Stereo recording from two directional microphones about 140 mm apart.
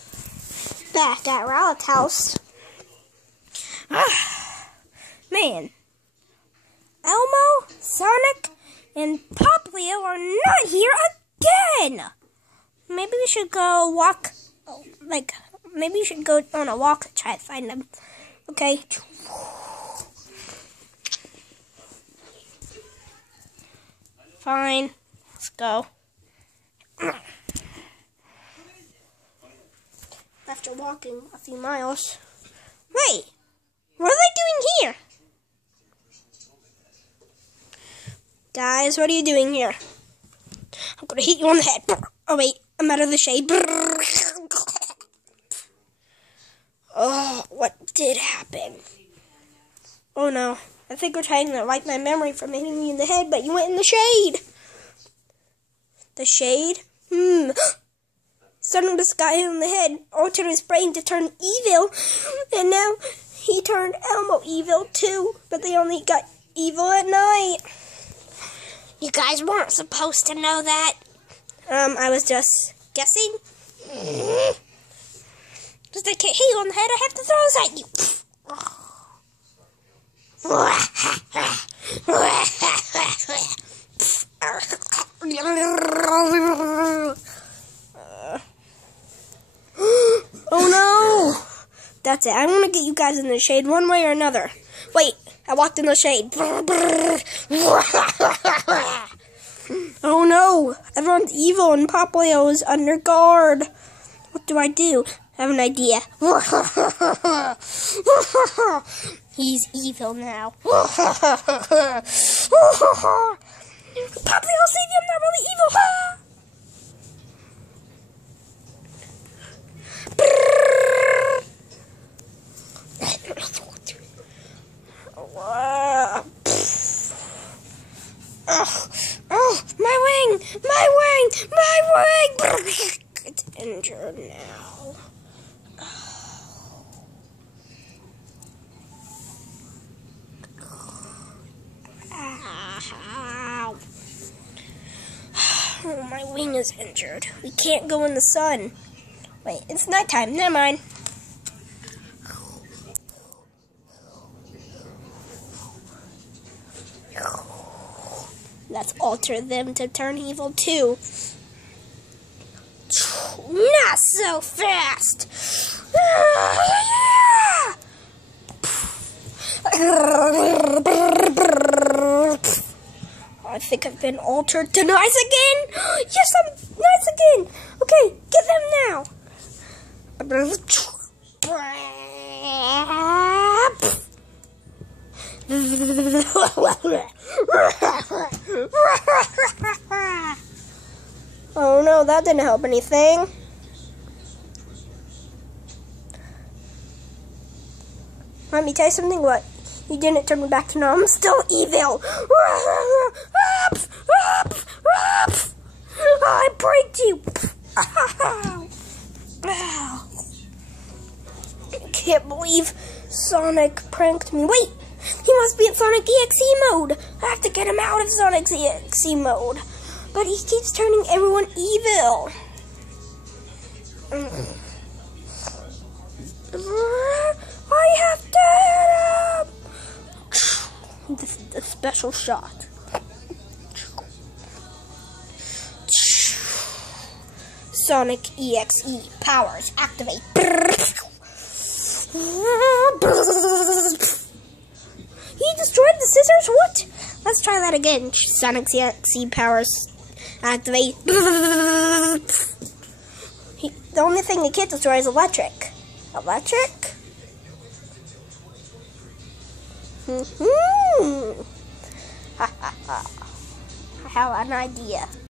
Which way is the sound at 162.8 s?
Centre (ahead or behind).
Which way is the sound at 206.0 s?
Centre (ahead or behind).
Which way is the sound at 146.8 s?
5° right (ahead or behind).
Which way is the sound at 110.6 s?
Centre (ahead or behind).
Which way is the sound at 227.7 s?
10° left (ahead or behind).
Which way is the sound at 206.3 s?
5° right (ahead or behind).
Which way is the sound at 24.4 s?
5° left (ahead or behind).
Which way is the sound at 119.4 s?
5° left (ahead or behind).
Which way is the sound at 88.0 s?
Centre (ahead or behind).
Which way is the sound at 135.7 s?
Centre (ahead or behind).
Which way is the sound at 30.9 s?
35° left (ahead or behind).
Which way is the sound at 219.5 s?
Centre (ahead or behind).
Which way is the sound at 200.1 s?
20° right (ahead or behind).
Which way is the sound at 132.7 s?
Centre (ahead or behind).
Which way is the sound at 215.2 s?
15° right (ahead or behind).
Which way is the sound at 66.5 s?
Centre (ahead or behind).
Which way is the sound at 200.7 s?
20° right (ahead or behind).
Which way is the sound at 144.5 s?
10° right (ahead or behind).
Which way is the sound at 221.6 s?
Centre (ahead or behind).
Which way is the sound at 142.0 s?
10° left (ahead or behind).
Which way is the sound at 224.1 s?
10° left (ahead or behind).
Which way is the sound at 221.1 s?
15° right (ahead or behind).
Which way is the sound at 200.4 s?
10° right (ahead or behind).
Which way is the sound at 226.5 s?
5° left (ahead or behind).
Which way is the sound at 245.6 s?
20° right (ahead or behind).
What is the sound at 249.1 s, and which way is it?
A woman's voice, 5° left (ahead or behind).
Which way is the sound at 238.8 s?
20° left (ahead or behind).